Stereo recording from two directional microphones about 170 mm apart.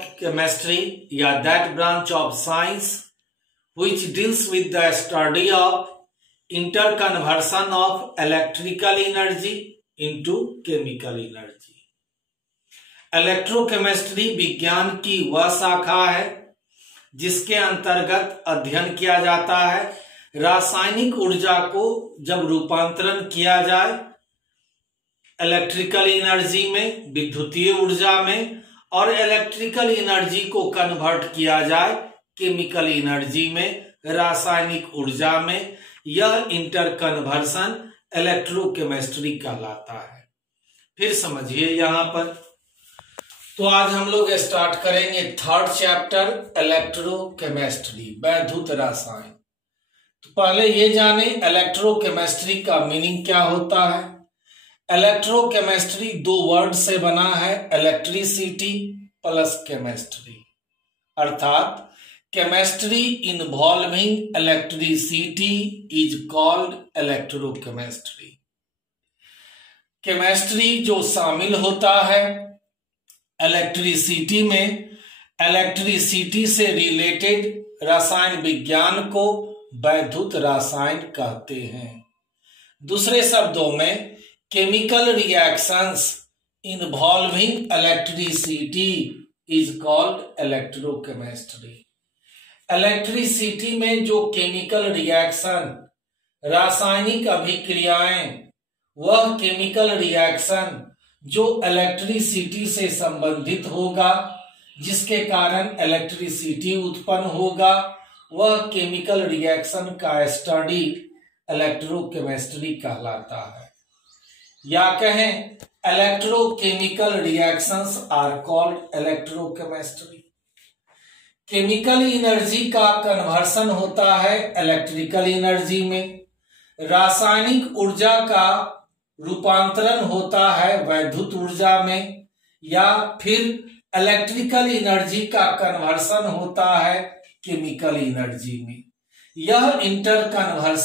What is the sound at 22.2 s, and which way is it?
A man's voice, 10° right (ahead or behind).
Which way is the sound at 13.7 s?
15° right (ahead or behind).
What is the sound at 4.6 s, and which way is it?
A man's voice, 10° right (ahead or behind).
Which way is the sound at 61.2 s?
30° right (ahead or behind).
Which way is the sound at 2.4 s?
10° right (ahead or behind).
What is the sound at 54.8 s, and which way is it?
Speech, 35° right (ahead or behind).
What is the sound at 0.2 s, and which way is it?
A man's voice, 10° right (ahead or behind).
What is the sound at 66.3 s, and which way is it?
A man's voice, 25° right (ahead or behind).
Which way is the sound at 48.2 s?
35° right (ahead or behind).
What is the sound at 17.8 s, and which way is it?
A man's voice, 15° right (ahead or behind).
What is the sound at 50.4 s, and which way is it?
A man's voice, 25° right (ahead or behind).